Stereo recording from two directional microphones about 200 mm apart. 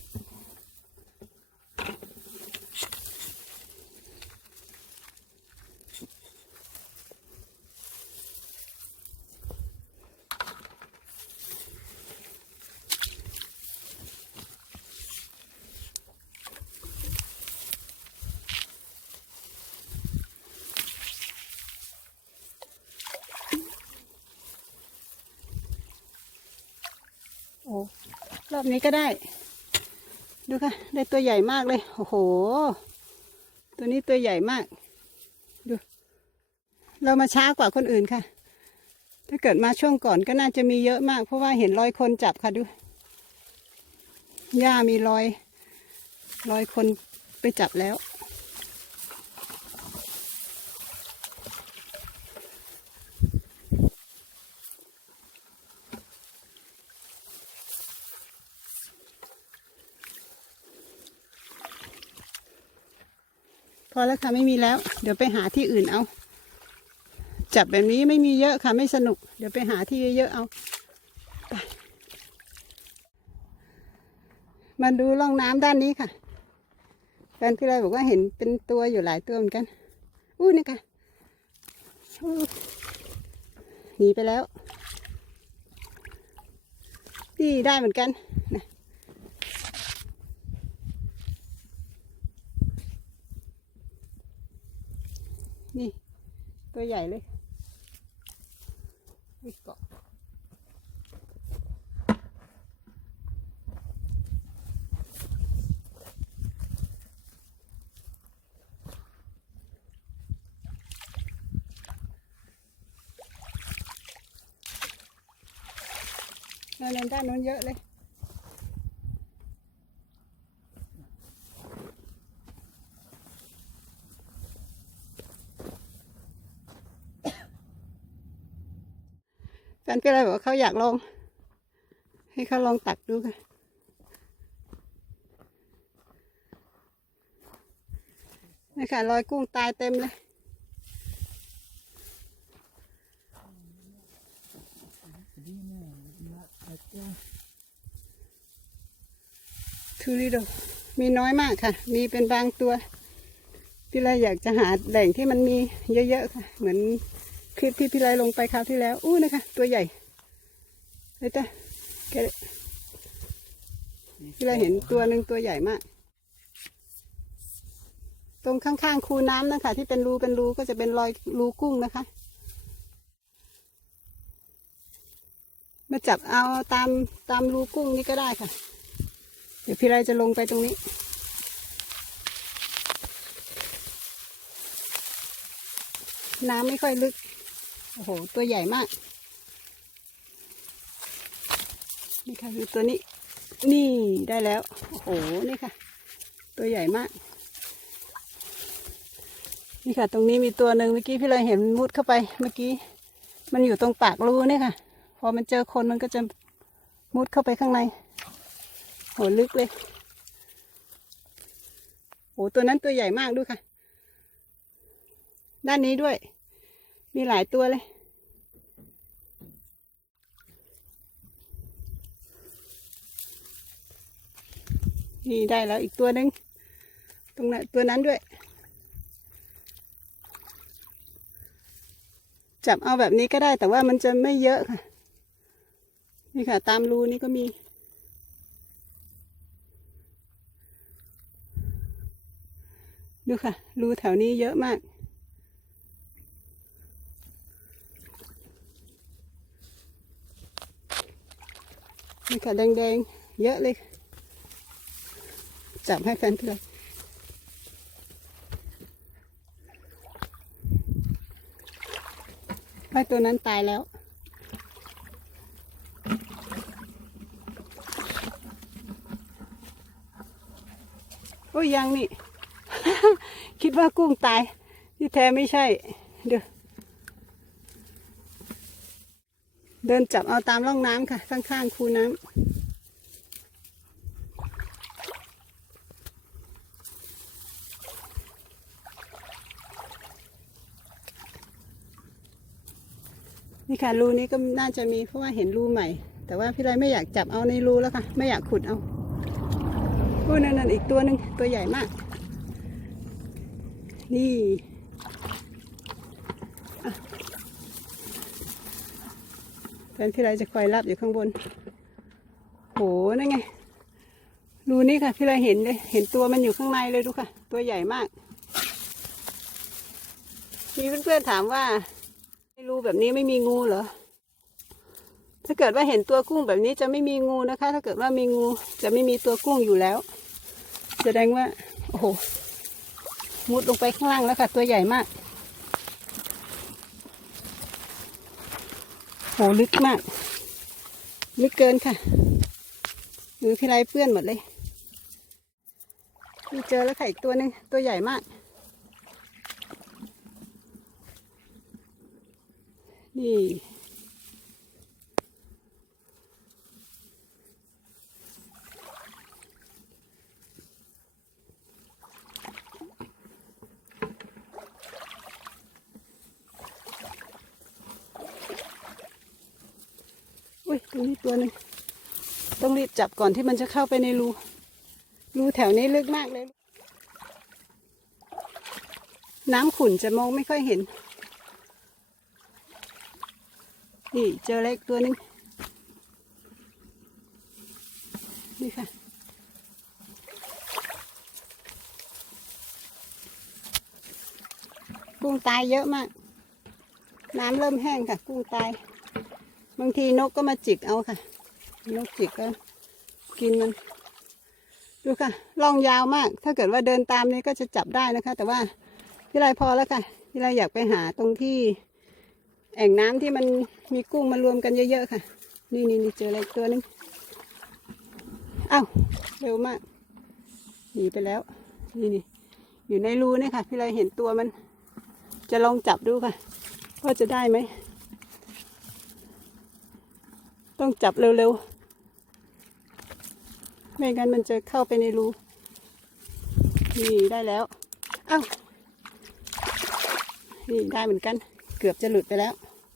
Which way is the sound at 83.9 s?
20° left (ahead or behind).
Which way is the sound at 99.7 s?
30° left (ahead or behind).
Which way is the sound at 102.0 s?
10° left (ahead or behind).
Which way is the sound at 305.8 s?
25° right (ahead or behind).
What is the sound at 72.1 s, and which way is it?
Water, 5° left (ahead or behind).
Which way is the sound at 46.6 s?
40° left (ahead or behind).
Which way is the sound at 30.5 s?
5° left (ahead or behind).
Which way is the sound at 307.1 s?
5° right (ahead or behind).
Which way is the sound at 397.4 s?
15° left (ahead or behind).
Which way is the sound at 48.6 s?
5° right (ahead or behind).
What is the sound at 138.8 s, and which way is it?
Speech, centre (ahead or behind).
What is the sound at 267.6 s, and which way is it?
Boat, 20° left (ahead or behind).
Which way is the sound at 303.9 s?
5° left (ahead or behind).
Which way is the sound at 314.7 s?
5° left (ahead or behind).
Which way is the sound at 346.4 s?
5° left (ahead or behind).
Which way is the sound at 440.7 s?
10° left (ahead or behind).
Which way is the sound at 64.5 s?
40° left (ahead or behind).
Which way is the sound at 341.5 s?
25° left (ahead or behind).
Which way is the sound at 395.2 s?
5° left (ahead or behind).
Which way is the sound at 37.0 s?
35° left (ahead or behind).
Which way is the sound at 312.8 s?
10° left (ahead or behind).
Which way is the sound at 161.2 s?
10° left (ahead or behind).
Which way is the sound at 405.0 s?
15° left (ahead or behind).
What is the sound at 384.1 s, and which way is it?
Speech, 5° left (ahead or behind).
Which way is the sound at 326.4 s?
5° left (ahead or behind).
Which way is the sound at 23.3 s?
10° left (ahead or behind).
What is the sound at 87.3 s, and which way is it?
A woman's voice, 15° left (ahead or behind).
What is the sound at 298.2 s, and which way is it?
Speech, 5° left (ahead or behind).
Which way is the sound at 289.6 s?
10° left (ahead or behind).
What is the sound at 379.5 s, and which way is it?
Speech, 5° left (ahead or behind).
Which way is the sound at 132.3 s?
5° left (ahead or behind).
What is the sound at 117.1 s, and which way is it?
Speech, 50° left (ahead or behind).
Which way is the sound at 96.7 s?
25° left (ahead or behind).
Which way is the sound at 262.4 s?
50° right (ahead or behind).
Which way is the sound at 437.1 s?
10° left (ahead or behind).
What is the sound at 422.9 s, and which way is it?
Speech, centre (ahead or behind).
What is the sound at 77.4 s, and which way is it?
A woman's voice, 15° left (ahead or behind).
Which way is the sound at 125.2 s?
5° right (ahead or behind).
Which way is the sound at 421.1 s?
20° left (ahead or behind).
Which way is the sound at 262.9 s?
20° left (ahead or behind).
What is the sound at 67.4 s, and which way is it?
Speech, 35° left (ahead or behind).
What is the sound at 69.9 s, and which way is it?
Speech, 35° left (ahead or behind).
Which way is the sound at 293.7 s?
10° left (ahead or behind).